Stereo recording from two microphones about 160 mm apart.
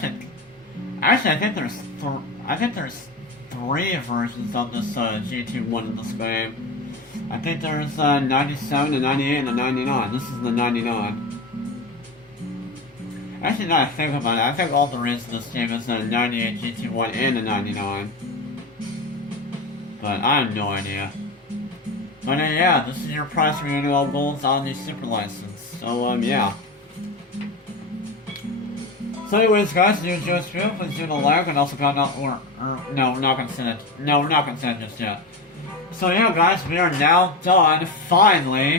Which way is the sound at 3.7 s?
60° left (ahead or behind).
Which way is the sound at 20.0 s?
65° left (ahead or behind).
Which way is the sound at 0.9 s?
65° left (ahead or behind).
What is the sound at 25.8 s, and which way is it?
Speech, 65° left (ahead or behind).